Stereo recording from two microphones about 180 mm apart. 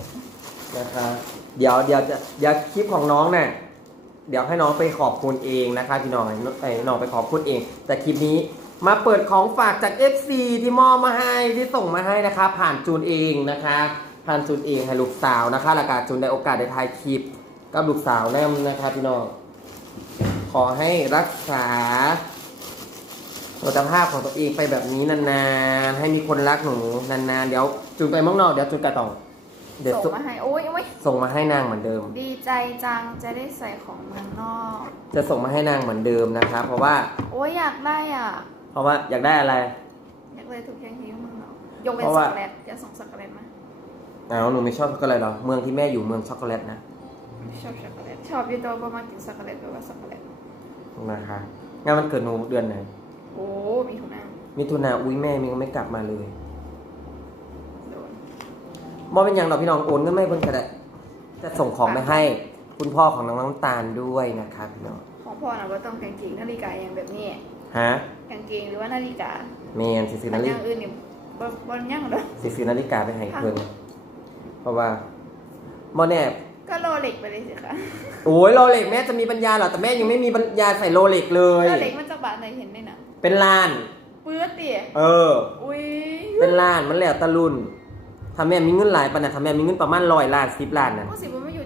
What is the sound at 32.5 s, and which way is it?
A child's voice, 15° right (ahead or behind).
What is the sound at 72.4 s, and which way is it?
Speech, 15° left (ahead or behind).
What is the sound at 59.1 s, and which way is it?
Speech, 15° left (ahead or behind).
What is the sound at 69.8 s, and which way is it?
Speech, 20° left (ahead or behind).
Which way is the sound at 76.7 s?
10° right (ahead or behind).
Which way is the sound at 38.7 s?
15° left (ahead or behind).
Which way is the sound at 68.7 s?
15° right (ahead or behind).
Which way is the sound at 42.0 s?
20° left (ahead or behind).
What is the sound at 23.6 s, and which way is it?
Speech, 20° left (ahead or behind).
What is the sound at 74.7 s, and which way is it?
Speech, 20° left (ahead or behind).